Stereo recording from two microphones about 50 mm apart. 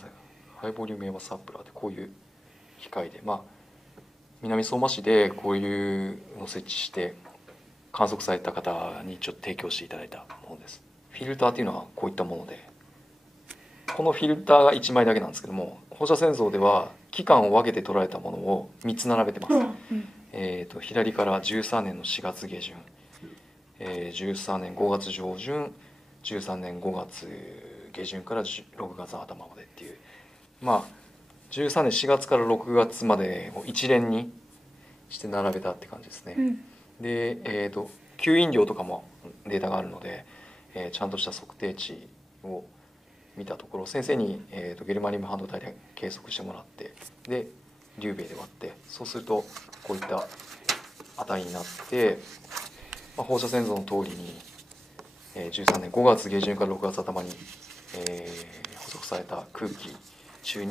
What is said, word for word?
ハイボリュームエバサンプラーでこういう機械で、まあ、南相馬市でこういうのを設置して観測された方にちょっと提供していただいたものです。フィルターというのはこういったもので、このフィルターがいちまいだけなんですけども、放射線像では期間を分けて捉えたものをみっつ並べてます。うんうん、えーと左からじゅうさんねんのしがつげじゅん、えー、じゅうさんねんごがつじょうじゅん、じゅうさんねんごがつげじゅんからろくがつあたままでっていう、まあじゅうさんねんしがつからろくがつまでを一連にして並べたって感じですね。うん、で、えーと吸引量とかもデータがあるので、えー、ちゃんとした測定値を見たところ、先生に、えーとゲルマニウム半導体で計測してもらって、でリューベイで割って、そうするとこういった値になって、まあ、放射線像の通りに、えー、じゅうさんねんごがつげじゅんからろくがつあたまに、えー、捕捉された空気中に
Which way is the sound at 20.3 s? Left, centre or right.
Left.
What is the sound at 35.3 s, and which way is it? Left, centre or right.
Speech, centre.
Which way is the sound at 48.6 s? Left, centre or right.
Centre.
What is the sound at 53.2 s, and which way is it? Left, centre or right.
Speech, centre.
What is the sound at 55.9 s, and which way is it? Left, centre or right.
Speech, left.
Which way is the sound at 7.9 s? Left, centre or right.
Left.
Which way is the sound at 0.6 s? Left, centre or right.
Centre.